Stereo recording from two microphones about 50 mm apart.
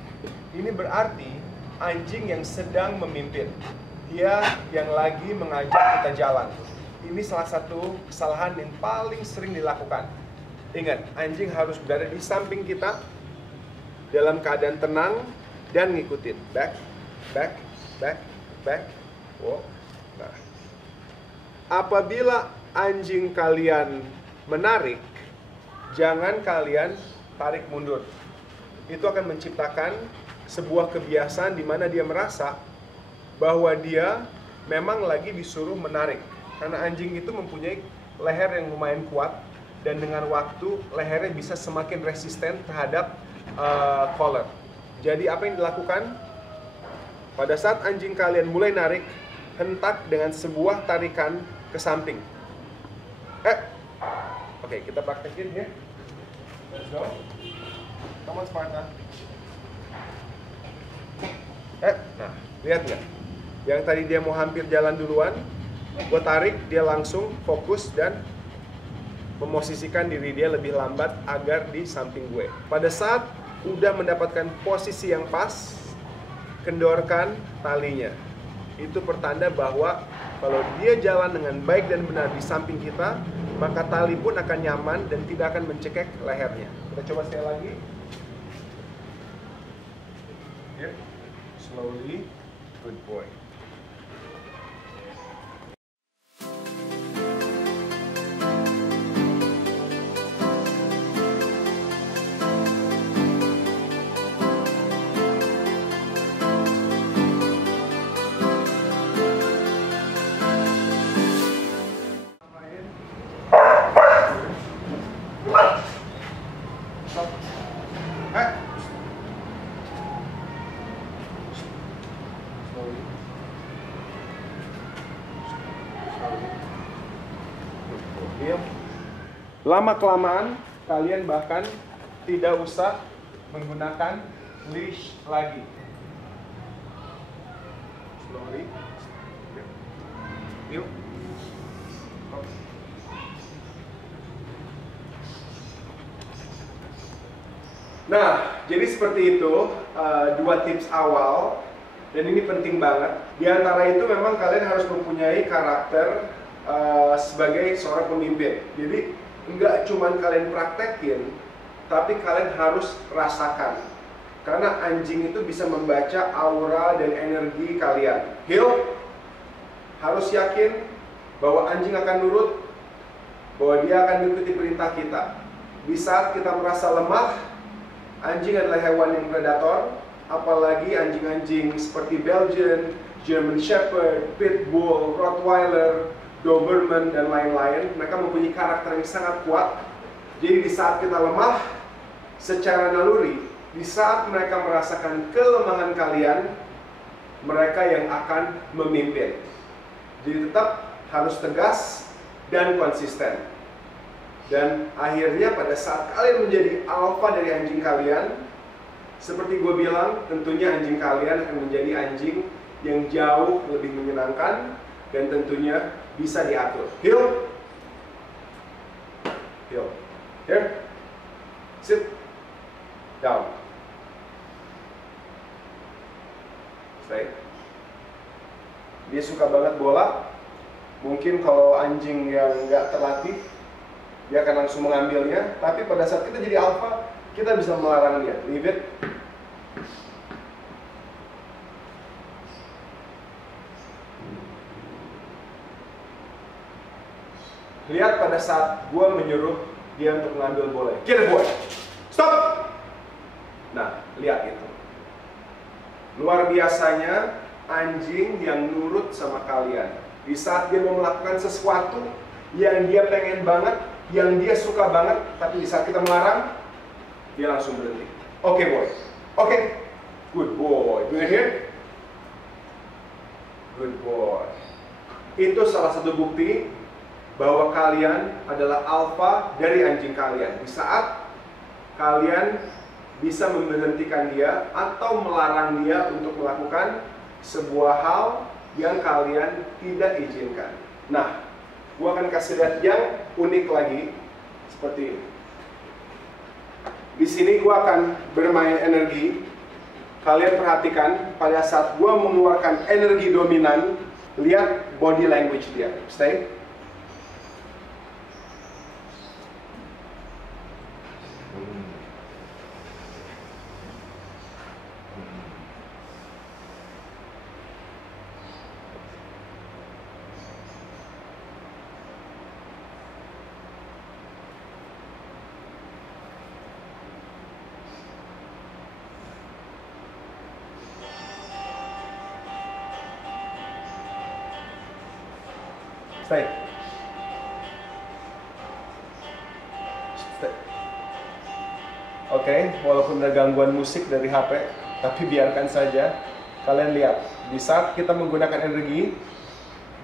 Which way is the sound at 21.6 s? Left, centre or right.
Centre.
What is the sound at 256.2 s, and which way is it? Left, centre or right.
A man's voice, centre.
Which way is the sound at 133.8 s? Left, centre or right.
Centre.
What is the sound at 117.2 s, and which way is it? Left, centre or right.
Speech, centre.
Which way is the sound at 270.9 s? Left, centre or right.
Centre.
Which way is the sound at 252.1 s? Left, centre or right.
Centre.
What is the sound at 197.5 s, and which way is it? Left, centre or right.
A man's voice, centre.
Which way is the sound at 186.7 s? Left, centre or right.
Centre.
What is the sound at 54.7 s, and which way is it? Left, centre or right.
Speech, centre.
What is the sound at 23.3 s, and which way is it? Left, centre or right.
A man's voice, centre.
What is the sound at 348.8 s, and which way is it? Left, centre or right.
Speech, centre.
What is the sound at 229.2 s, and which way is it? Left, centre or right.
A man's voice, centre.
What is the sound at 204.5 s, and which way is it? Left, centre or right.
A man's voice, centre.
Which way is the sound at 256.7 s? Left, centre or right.
Centre.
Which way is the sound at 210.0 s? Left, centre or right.
Centre.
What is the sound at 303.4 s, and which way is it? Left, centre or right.
A man's voice, centre.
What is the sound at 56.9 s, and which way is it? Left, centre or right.
Speech, centre.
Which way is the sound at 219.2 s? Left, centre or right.
Centre.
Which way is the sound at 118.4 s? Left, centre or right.
Centre.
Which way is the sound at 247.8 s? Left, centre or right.
Centre.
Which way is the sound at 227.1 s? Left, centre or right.
Centre.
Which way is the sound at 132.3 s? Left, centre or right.
Centre.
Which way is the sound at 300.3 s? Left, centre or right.
Centre.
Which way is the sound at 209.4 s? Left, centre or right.
Centre.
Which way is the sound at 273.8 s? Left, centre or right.
Centre.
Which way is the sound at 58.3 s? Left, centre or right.
Centre.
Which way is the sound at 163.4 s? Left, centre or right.
Centre.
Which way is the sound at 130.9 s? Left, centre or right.
Centre.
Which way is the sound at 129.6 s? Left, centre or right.
Left.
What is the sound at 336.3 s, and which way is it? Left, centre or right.
Speech, centre.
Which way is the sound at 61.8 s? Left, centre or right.
Centre.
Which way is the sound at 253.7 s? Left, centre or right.
Centre.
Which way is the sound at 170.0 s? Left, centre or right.
Centre.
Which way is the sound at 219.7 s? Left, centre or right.
Centre.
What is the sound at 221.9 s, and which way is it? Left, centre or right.
Speech, centre.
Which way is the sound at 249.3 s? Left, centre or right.
Centre.